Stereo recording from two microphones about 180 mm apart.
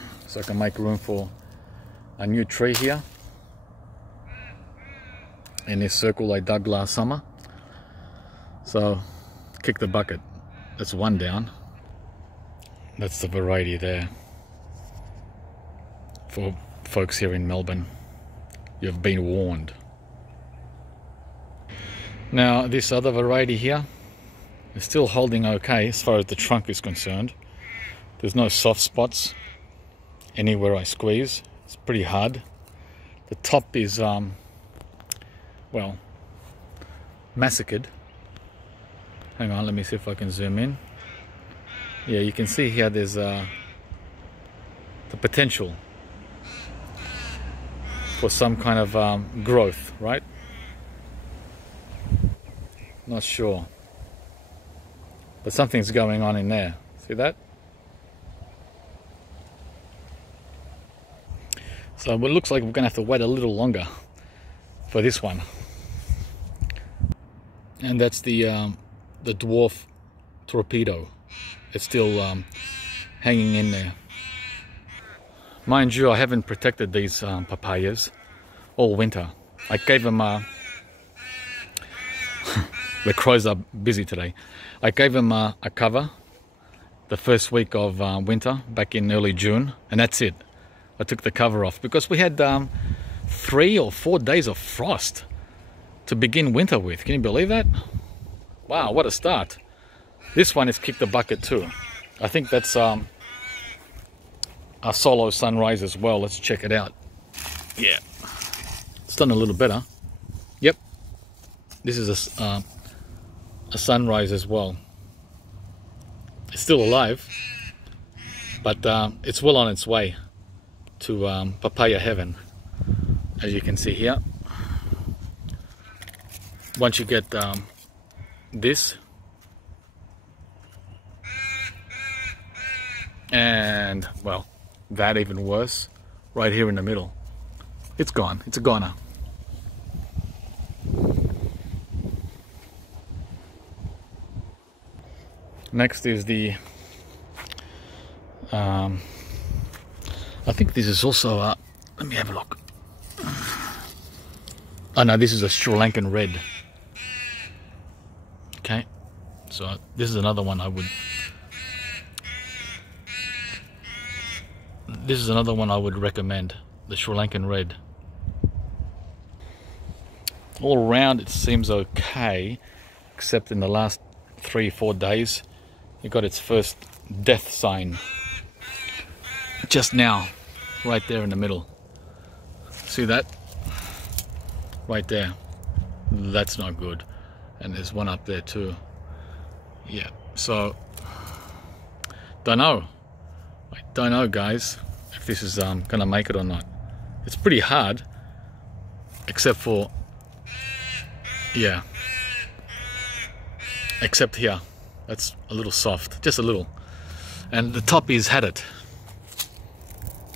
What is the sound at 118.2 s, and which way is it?
Owl, 55° right (ahead or behind).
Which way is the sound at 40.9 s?
40° right (ahead or behind).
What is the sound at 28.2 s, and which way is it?
Speech, 10° left (ahead or behind).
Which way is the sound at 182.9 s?
Centre (ahead or behind).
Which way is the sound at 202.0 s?
45° right (ahead or behind).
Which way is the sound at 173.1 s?
15° right (ahead or behind).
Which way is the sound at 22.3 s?
5° left (ahead or behind).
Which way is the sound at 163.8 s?
55° right (ahead or behind).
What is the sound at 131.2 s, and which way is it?
Crow, 65° right (ahead or behind).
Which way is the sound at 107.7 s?
10° left (ahead or behind).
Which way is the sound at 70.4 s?
30° left (ahead or behind).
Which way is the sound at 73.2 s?
25° left (ahead or behind).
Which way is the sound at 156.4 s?
45° right (ahead or behind).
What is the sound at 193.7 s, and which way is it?
Speech, centre (ahead or behind).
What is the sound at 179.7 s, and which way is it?
Speech, centre (ahead or behind).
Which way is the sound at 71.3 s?
40° left (ahead or behind).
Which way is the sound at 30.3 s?
5° left (ahead or behind).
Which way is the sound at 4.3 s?
65° left (ahead or behind).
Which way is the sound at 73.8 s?
40° left (ahead or behind).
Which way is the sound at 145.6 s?
10° right (ahead or behind).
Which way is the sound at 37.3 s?
15° left (ahead or behind).